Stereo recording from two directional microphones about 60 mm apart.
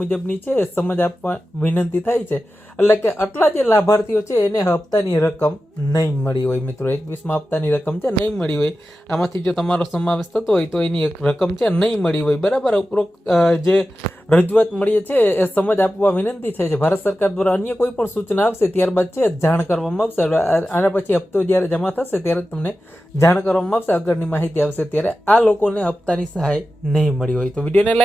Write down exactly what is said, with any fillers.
મુજબની છે સમજ આપવા વિનંતી થાય છે। એટલે કે આટલા જે લાભાર્થીઓ છે એને હપ્તાની રકમ નહીં મળી હોય મિત્રો, એકવીસમાં હપ્તાની રકમ છે નહીં મળી હોય, આમાંથી જો તમારો સમાવેશ થતો હોય તો એની એક રકમ છે નહીં મળી હોય, બરાબર। ઉપરોક્ત જે રજૂઆત મળી છે એ સમજ આપવા વિનંતી છે। ભારત સરકાર દ્વારા અન્ય કોઈ પણ સૂચના આવશે ત્યારબાદ છે જાણ કરવામાં આવશે। આના પછી હપ્તો જ્યારે જમા થશે ત્યારે તમને જાણ કરવામાં આવશે, આગળની માહિતી આવશે ત્યારે આ લોકોને હપ્તાની સહાય નહીં મળી હોય। તો વિડીયોને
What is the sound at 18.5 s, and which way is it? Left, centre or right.
Speech, left.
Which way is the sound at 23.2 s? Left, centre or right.
Left.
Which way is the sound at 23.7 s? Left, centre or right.
Left.